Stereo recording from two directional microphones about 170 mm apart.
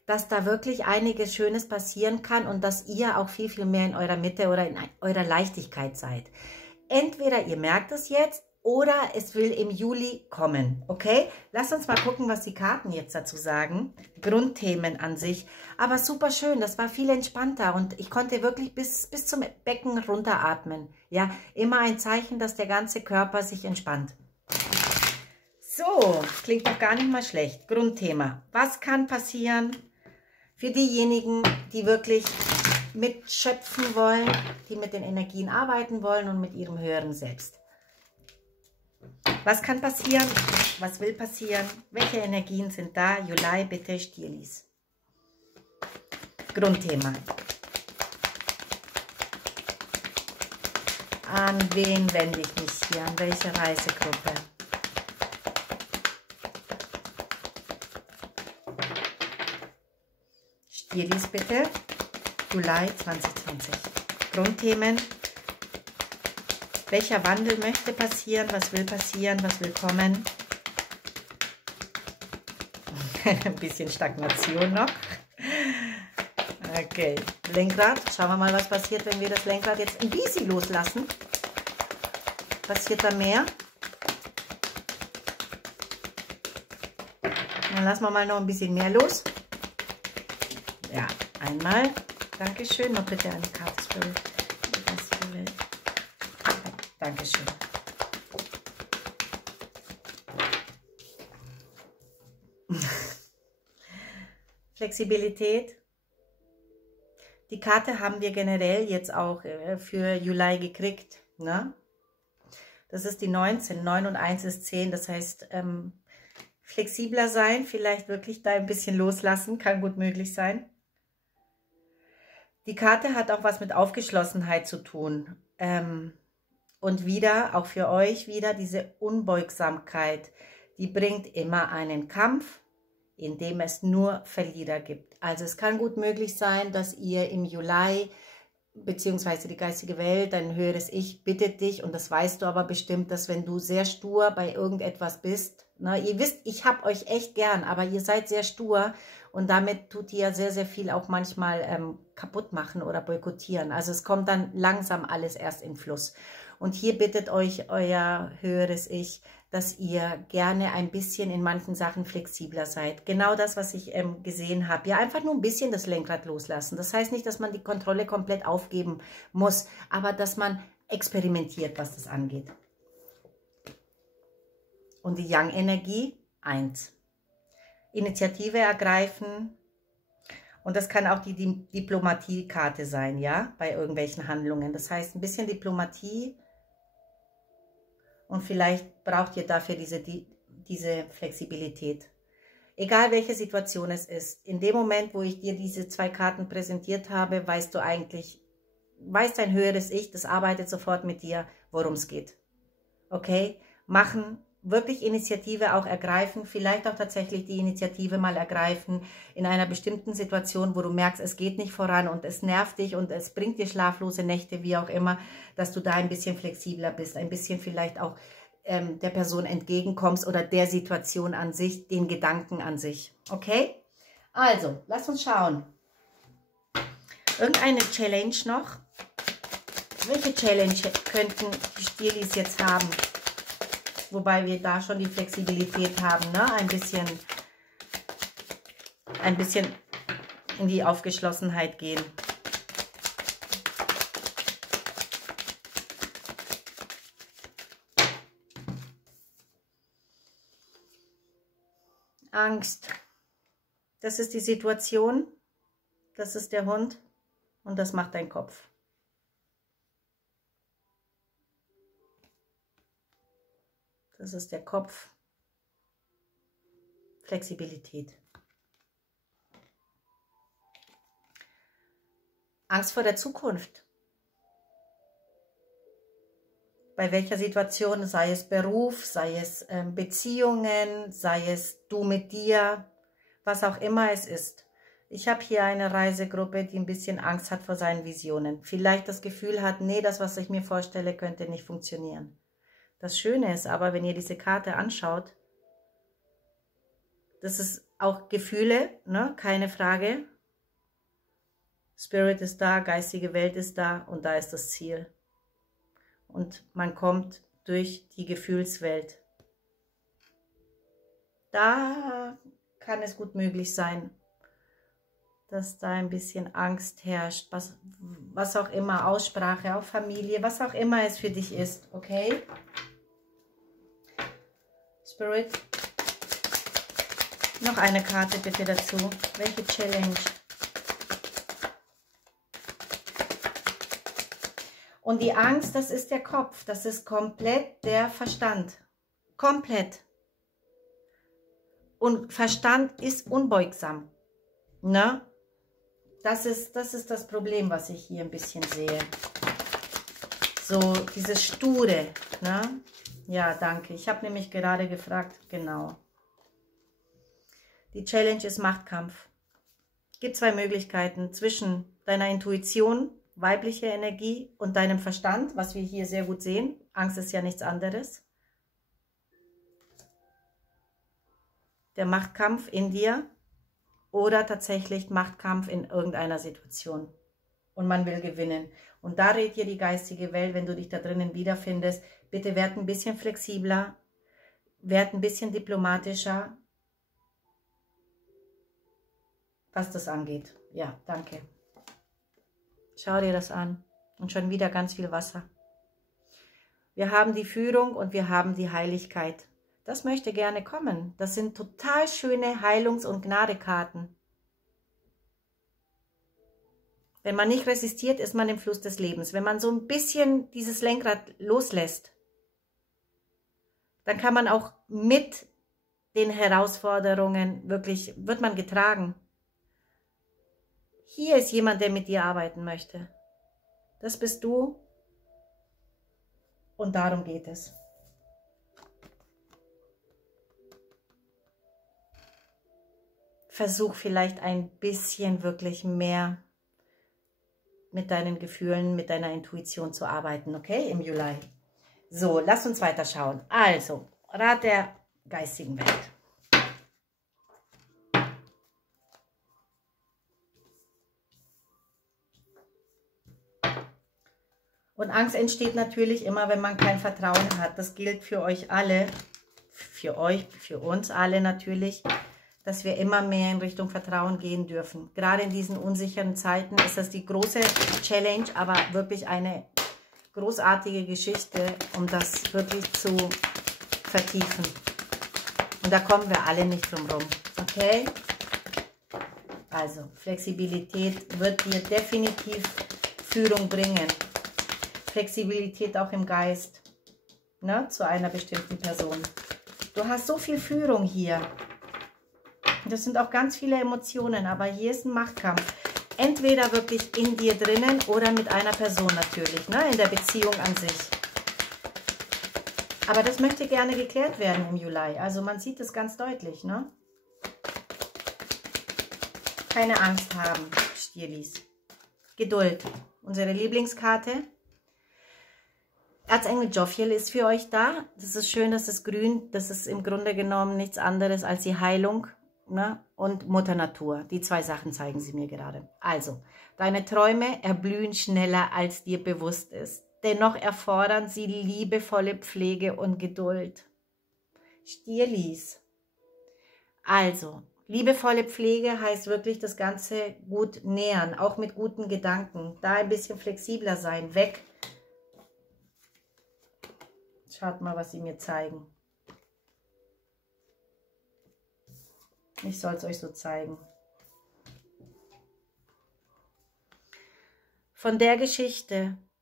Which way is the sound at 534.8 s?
10° right (ahead or behind).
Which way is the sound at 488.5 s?
20° left (ahead or behind).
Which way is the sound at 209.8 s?
10° right (ahead or behind).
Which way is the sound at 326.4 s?
15° left (ahead or behind).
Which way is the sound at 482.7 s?
15° left (ahead or behind).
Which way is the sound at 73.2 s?
10° right (ahead or behind).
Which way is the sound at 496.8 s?
20° left (ahead or behind).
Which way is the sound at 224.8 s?
20° right (ahead or behind).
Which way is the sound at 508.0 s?
15° left (ahead or behind).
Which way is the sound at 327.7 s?
5° right (ahead or behind).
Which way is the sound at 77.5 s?
15° right (ahead or behind).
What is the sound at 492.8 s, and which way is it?
Speech, 5° right (ahead or behind).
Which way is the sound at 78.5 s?
10° left (ahead or behind).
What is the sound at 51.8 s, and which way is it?
Speech, 10° right (ahead or behind).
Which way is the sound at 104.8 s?
15° right (ahead or behind).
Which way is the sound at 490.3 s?
10° right (ahead or behind).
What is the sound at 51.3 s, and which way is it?
Typewriter, 10° right (ahead or behind).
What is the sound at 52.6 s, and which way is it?
Speech, 10° left (ahead or behind).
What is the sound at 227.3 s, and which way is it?
Speech, centre (ahead or behind).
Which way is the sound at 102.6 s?
15° right (ahead or behind).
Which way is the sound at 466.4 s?
10° right (ahead or behind).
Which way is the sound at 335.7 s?
10° right (ahead or behind).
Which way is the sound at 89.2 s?
10° left (ahead or behind).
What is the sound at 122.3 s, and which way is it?
Speech, 10° right (ahead or behind).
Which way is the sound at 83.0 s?
15° right (ahead or behind).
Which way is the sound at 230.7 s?
10° left (ahead or behind).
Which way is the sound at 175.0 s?
15° right (ahead or behind).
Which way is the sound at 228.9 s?
10° left (ahead or behind).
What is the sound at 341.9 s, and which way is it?
Speech, 5° right (ahead or behind).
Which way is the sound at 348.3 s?
20° left (ahead or behind).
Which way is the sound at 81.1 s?
10° left (ahead or behind).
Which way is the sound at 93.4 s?
10° left (ahead or behind).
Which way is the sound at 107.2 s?
15° right (ahead or behind).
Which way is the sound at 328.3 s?
10° left (ahead or behind).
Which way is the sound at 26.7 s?
5° right (ahead or behind).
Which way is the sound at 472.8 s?
15° left (ahead or behind).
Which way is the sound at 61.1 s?
10° left (ahead or behind).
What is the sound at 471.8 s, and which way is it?
Speech, 15° left (ahead or behind).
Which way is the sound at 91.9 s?
10° left (ahead or behind).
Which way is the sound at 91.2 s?
10° left (ahead or behind).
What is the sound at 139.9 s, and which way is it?
Speech, 20° right (ahead or behind).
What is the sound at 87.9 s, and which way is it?
Speech, 15° right (ahead or behind).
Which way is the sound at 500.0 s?
15° left (ahead or behind).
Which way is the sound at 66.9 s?
10° right (ahead or behind).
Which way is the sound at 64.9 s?
10° left (ahead or behind).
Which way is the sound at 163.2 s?
15° right (ahead or behind).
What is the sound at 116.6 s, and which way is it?
Speech, 15° right (ahead or behind).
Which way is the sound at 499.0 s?
15° left (ahead or behind).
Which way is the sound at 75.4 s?
5° right (ahead or behind).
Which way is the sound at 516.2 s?
15° right (ahead or behind).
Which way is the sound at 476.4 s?
15° right (ahead or behind).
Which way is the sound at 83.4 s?
10° left (ahead or behind).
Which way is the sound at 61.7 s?
10° left (ahead or behind).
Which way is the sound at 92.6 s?
5° right (ahead or behind).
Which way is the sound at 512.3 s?
10° right (ahead or behind).